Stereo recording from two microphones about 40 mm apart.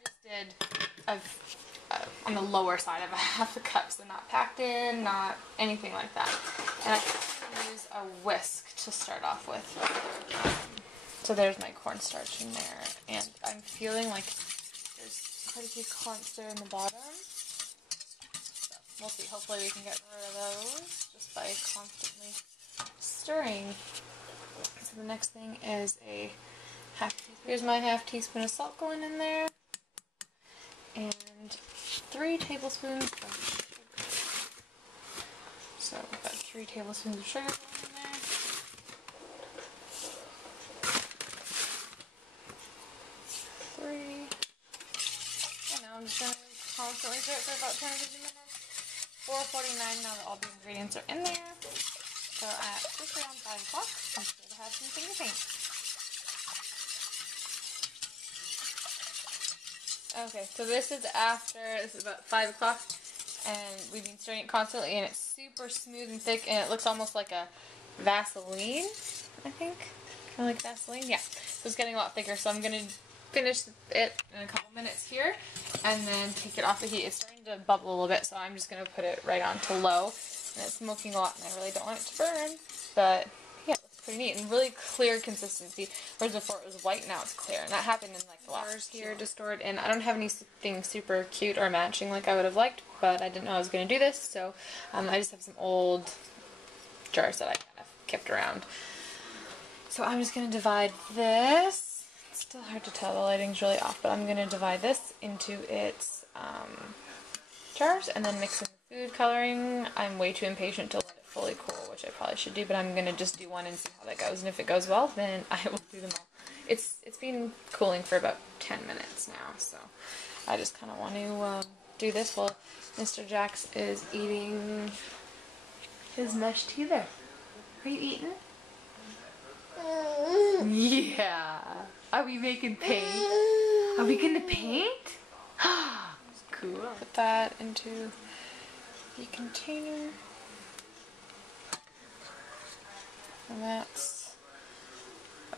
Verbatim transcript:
just did a, a, on the lower side of a half a cup, so not packed in, not anything like that. And I use a whisk to start off with. Um, so there's my cornstarch in there, and I'm feeling like there's quite a few clumps there in the bottom. So we'll see. Hopefully we can get rid of those just by constantly stirring. So the next thing is a half teaspoon. Here's my half teaspoon of salt going in there, and three tablespoons of sugar. So we've got three tablespoons of sugar going in there. Three. And now I'm just going to constantly stir it for about ten to fifteen minutes. four forty-nine now that all the ingredients are in there. So at just around five o'clock, I'm sure to have some finger paint. Okay, so this is after, this is about five o'clock, and we've been stirring it constantly, and it's super smooth and thick, and it looks almost like a Vaseline, I think. Kind of like Vaseline, yeah. So it's getting a lot thicker, so I'm going to finish it in a couple minutes here, and then take it off the heat. It's starting to bubble a little bit, so I'm just going to put it right on to low, and it's smoking a lot, and I really don't want it to burn, but yeah, it looks pretty neat, and really clear consistency, whereas before it was white, now it's clear, and that happened in like the last here to store it in. I don't have anything super cute or matching like I would have liked, but I didn't know I was going to do this, so um, I just have some old jars that I kind of kept around. So I'm just going to divide this. It's still hard to tell, the lighting's really off, but I'm going to divide this into its um, jars and then mix in the food coloring. I'm way too impatient to let it fully cool, which I probably should do, but I'm going to just do one and see how that goes, and if it goes well, then I will do them all. It's It's been cooling for about ten minutes now, so I just kind of want to um, do this while Mister Jax is eating his mashed tea there. Are you eating? Yeah. Are we making paint? Are we gonna paint? Cool. Put that into the container. And that's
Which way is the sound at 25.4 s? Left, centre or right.
Right.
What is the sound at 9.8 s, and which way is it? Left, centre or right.
Speech, left.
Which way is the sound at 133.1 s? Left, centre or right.
Centre.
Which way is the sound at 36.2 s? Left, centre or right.
Centre.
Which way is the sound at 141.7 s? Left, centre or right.
Right.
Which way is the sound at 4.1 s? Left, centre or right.
Centre.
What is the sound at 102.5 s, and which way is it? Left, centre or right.
Speech, centre.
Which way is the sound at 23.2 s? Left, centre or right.
Right.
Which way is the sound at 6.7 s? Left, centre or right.
Centre.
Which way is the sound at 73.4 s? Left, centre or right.
Centre.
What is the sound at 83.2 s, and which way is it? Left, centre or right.
Dishes, centre.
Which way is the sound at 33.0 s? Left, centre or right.
Right.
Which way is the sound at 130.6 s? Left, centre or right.
Right.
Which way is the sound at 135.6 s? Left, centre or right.
Right.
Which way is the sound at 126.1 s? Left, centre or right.
Right.